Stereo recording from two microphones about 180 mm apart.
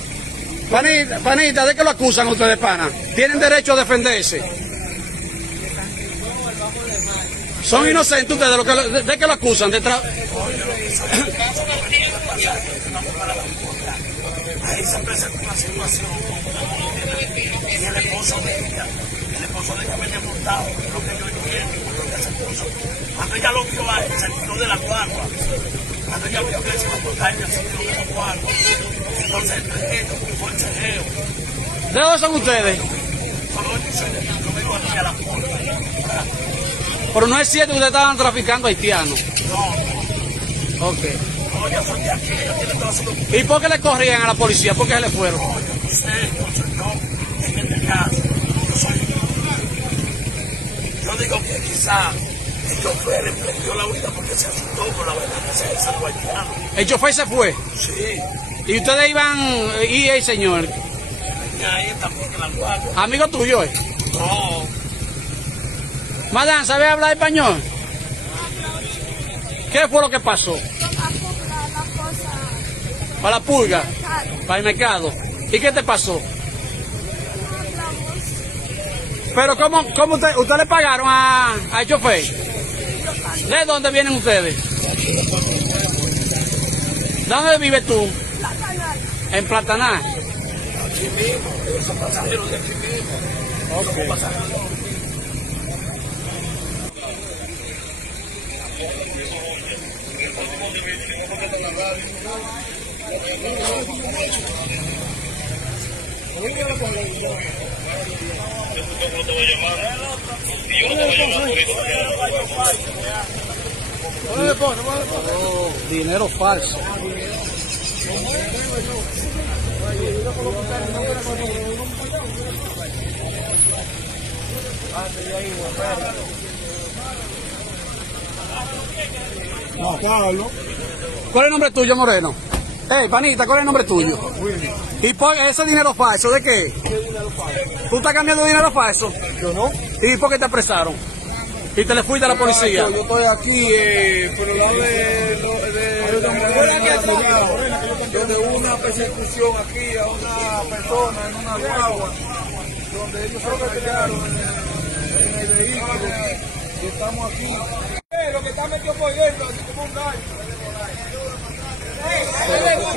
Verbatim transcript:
Panita, panita, ¿de qué lo acusan ustedes, pana? Tienen derecho a defenderse. Son inocentes ustedes, ¿de, que, de, de qué lo acusan? De tra... Ahí se presenta una situación y el esposo de ella, el esposo de ella venía montado, lo que yo entiendo, cuando ella se puso. Cuando ella lo vio a él, se tiró de la guagua. Cuando ella vio que se iba a montar, ella se tiró de la guagua. Entonces entre ellos fue el cejeo. ¿De dónde son ustedes? Yo vengo aquí a la puerta. Pero no es cierto que ustedes estaban traficando haitianos. No. Ok. No, ya son de aquí, ella tiene toda su documentación. ¿Y por qué le corrían a la policía? ¿Por qué se le fueron? No, yo no sé, yo, yo, en este caso, yo soy... Yo digo que quizá el chofer emprendió la huida porque se asustó con la verdad que se salió haitiano. ¿El chofer se fue? Sí. ¿Y ustedes iban, y el señor? Venía ahí también en la guardia. ¿Amigo tuyo, eh? No. Madame, ¿sabe hablar español? ¿Qué fue lo que pasó? Para la pulga, para el mercado. ¿Y qué te pasó? Pero ¿cómo, cómo usted, usted le pagaron a, a chofer? ¿De dónde vienen ustedes? ¿Dónde vives tú? En Plataná. Aquí mismo, esos pasajeros de aquí mismo. Okay. Yo no te voy a llamar. Y yo no te voy a llamar por eso. Oh, dinero falso. No, Pablo. ¿Cuál es el nombre tuyo, Moreno? Hey, panita, ¿cuál es el nombre tuyo? Willy. ¿Y por ese dinero falso de qué? ¿Qué dinero falso? ¿Tú estás cambiando dinero falso? Yo no. ¿Y por qué te apresaron? ¿Y te le fuiste a la policía? Yo estoy aquí, eh, por el lado de... de, de, de, de una persecución aquí a una persona en una guagua, donde ellos se retiraron en, en el vehículo, y estamos aquí. Eh, lo que está metido por dentro, así como un gallo.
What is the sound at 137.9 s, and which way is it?
Speech, 10° right (ahead or behind).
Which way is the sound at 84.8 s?
55° right (ahead or behind).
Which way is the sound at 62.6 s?
Centre (ahead or behind).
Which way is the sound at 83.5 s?
5° right (ahead or behind).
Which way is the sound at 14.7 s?
15° right (ahead or behind).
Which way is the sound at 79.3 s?
10° right (ahead or behind).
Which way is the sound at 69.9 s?
10° right (ahead or behind).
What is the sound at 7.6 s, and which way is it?
A man's voice, centre (ahead or behind).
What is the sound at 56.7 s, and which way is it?
A man's voice, centre (ahead or behind).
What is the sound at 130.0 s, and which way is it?
Speech, 40° left (ahead or behind).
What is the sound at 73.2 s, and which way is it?
Speech, centre (ahead or behind).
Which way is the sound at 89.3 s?
Centre (ahead or behind).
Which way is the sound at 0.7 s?
5° right (ahead or behind).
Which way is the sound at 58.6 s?
Centre (ahead or behind).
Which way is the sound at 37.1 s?
Centre (ahead or behind).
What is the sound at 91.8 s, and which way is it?
Speech, 10° right (ahead or behind).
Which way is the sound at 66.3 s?
Centre (ahead or behind).